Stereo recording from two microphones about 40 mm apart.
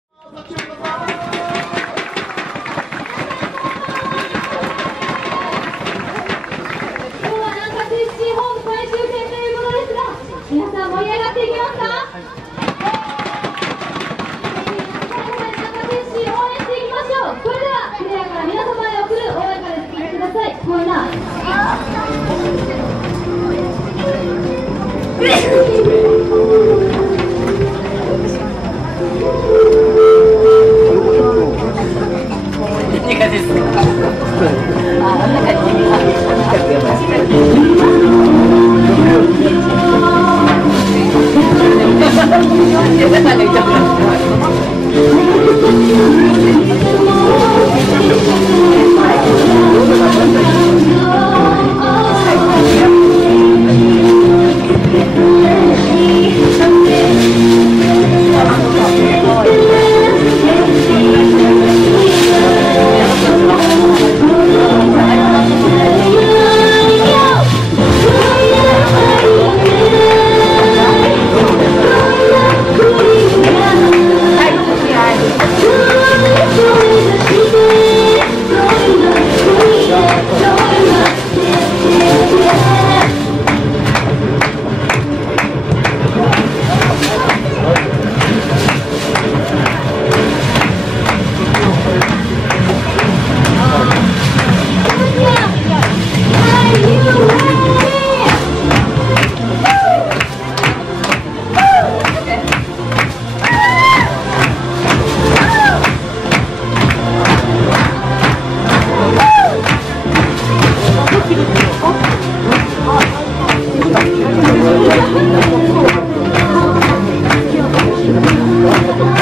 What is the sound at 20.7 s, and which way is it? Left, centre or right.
Children playing, centre.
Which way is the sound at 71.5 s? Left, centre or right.
Centre.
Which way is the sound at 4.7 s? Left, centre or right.
Centre.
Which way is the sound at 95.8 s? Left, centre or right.
Centre.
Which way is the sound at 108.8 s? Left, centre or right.
Centre.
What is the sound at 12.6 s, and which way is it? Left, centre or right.
Fireworks, centre.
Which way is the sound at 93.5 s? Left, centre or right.
Centre.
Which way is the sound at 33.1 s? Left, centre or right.
Centre.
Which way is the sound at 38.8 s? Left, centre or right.
Centre.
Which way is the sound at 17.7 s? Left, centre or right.
Centre.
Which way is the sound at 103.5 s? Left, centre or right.
Centre.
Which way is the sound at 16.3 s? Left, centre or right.
Centre.